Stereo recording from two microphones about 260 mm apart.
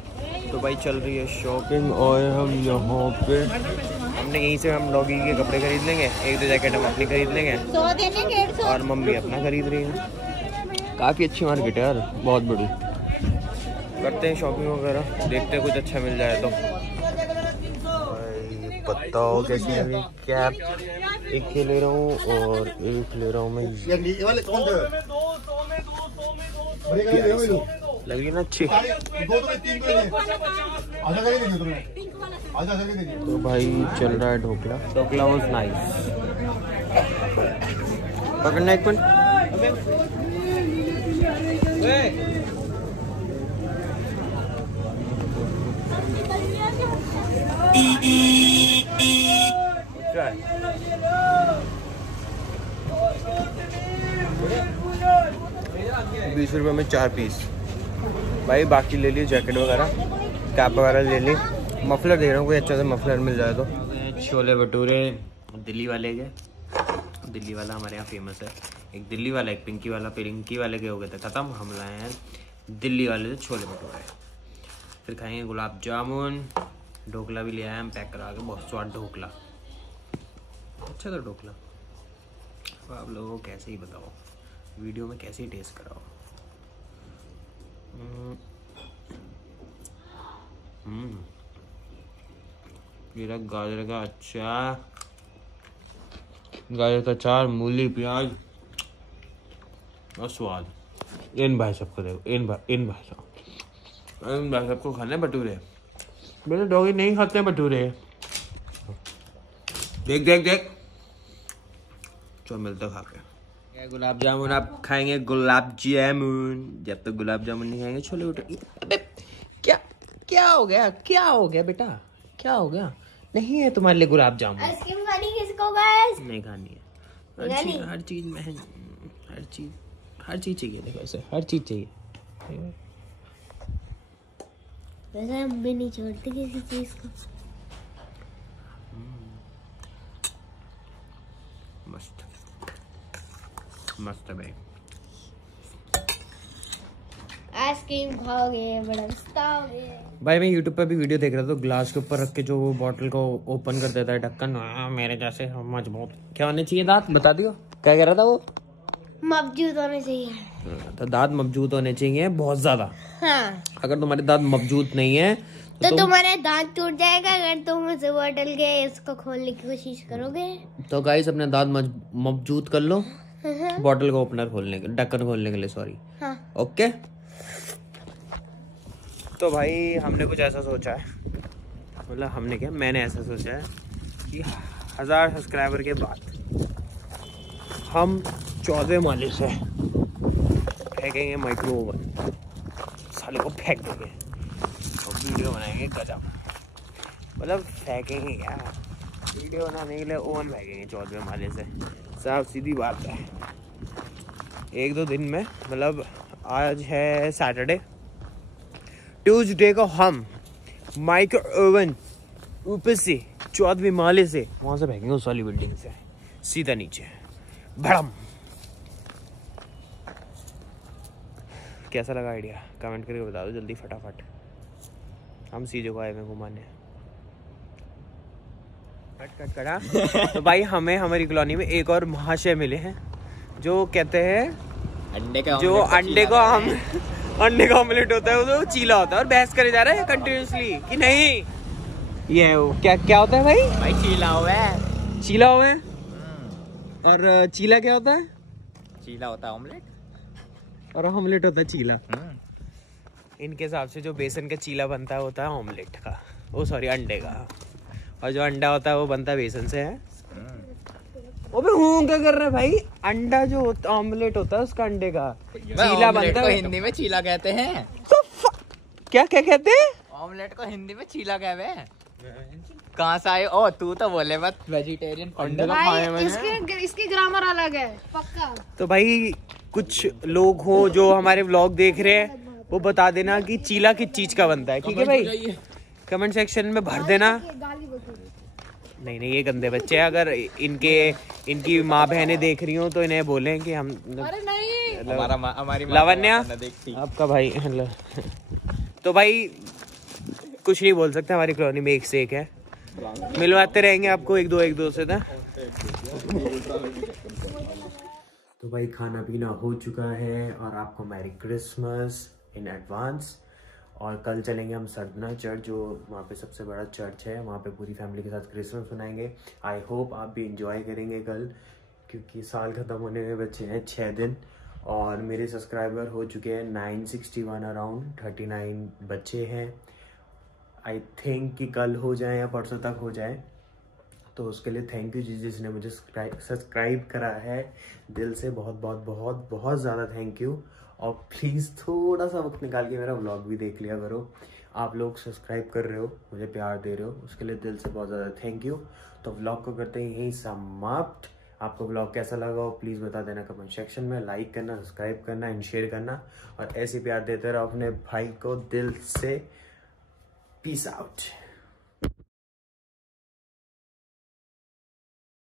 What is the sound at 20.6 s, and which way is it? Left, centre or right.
Speech, right.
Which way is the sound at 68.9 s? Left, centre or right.
Centre.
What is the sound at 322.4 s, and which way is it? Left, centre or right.
Speech, centre.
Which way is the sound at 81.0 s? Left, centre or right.
Centre.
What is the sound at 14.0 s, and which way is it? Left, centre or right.
Speech, centre.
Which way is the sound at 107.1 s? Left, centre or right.
Centre.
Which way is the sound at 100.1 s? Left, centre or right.
Centre.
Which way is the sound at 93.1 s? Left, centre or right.
Centre.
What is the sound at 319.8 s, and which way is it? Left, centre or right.
Speech, centre.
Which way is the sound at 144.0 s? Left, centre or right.
Centre.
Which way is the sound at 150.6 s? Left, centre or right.
Centre.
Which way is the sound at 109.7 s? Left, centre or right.
Centre.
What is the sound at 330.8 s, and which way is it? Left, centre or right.
Speech, centre.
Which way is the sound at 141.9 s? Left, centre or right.
Centre.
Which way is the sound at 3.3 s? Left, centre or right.
Centre.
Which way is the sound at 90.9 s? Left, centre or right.
Centre.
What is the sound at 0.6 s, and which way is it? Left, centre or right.
Speech, centre.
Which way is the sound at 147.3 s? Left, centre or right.
Centre.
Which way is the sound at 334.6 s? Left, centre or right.
Centre.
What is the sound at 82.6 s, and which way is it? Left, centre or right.
Speech, centre.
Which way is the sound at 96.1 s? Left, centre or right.
Centre.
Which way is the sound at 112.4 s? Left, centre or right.
Centre.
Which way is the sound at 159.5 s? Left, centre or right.
Centre.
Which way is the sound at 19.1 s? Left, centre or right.
Centre.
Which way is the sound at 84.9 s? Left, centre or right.
Centre.